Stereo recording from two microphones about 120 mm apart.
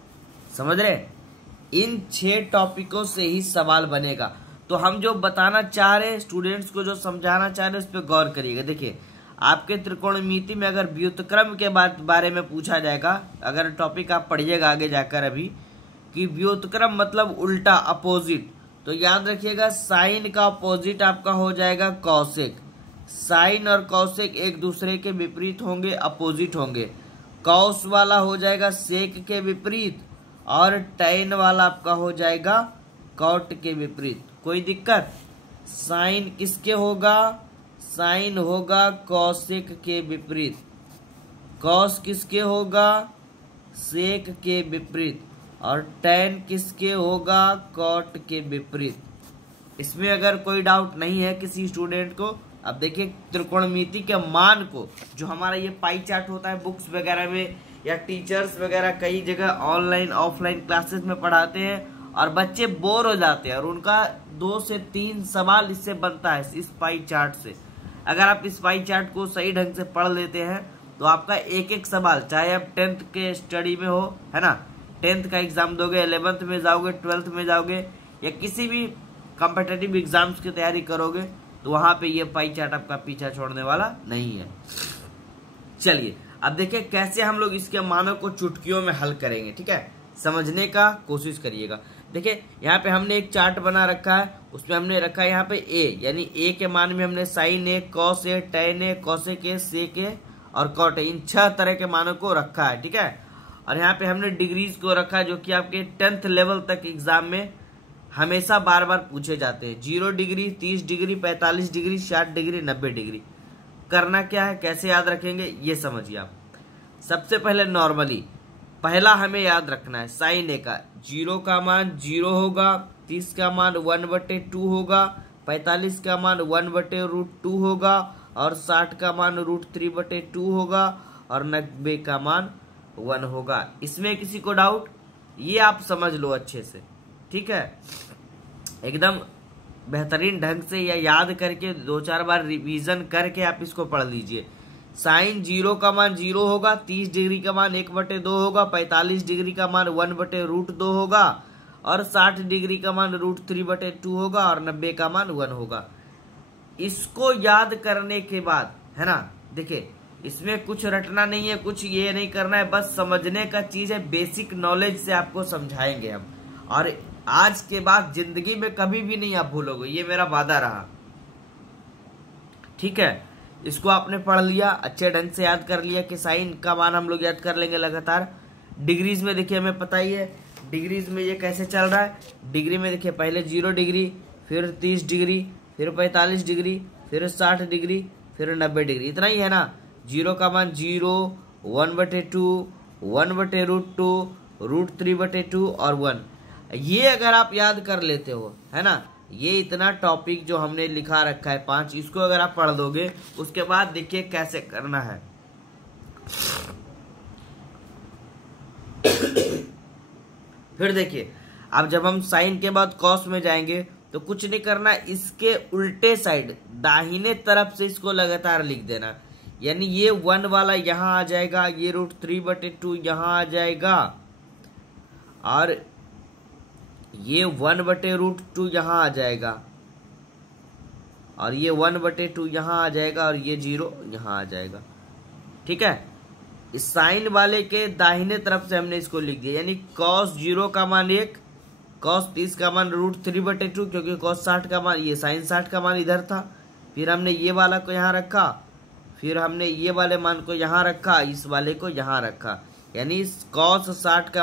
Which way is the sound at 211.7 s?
25° right (ahead or behind).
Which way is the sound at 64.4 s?
40° right (ahead or behind).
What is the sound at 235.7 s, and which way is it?
A man's voice, 20° right (ahead or behind).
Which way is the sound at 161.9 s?
10° right (ahead or behind).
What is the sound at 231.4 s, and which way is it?
Speech, 30° right (ahead or behind).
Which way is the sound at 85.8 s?
20° right (ahead or behind).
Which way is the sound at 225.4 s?
35° right (ahead or behind).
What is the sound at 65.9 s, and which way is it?
Speech, 15° right (ahead or behind).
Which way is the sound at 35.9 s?
45° right (ahead or behind).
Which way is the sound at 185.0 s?
30° right (ahead or behind).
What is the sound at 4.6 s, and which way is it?
A man's voice, 15° right (ahead or behind).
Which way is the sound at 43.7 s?
40° right (ahead or behind).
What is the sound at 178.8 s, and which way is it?
Speech, 10° right (ahead or behind).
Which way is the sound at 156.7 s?
15° right (ahead or behind).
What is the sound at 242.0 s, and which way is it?
A man's voice, 35° right (ahead or behind).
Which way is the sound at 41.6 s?
45° right (ahead or behind).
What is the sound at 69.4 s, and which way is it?
A man's voice, 15° right (ahead or behind).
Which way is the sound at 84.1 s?
35° right (ahead or behind).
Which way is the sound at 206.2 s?
25° right (ahead or behind).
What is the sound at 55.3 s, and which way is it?
Speech, 15° right (ahead or behind).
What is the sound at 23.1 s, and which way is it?
Speech, 35° right (ahead or behind).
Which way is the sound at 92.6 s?
40° right (ahead or behind).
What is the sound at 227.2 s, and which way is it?
Speech, 35° right (ahead or behind).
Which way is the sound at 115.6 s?
15° right (ahead or behind).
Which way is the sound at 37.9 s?
40° right (ahead or behind).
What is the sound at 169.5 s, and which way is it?
Speech, 15° right (ahead or behind).